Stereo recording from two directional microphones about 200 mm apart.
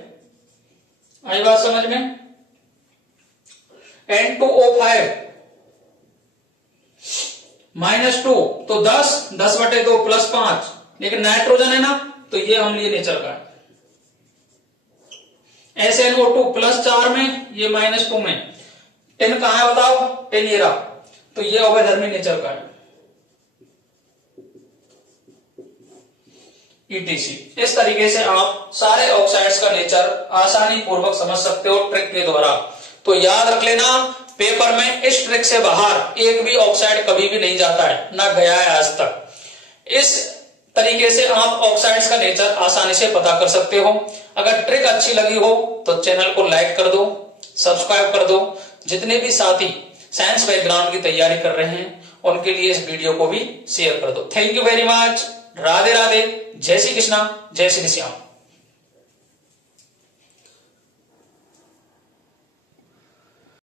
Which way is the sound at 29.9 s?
25° left (ahead or behind).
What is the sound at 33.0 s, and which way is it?
A man's voice, centre (ahead or behind).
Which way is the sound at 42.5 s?
5° right (ahead or behind).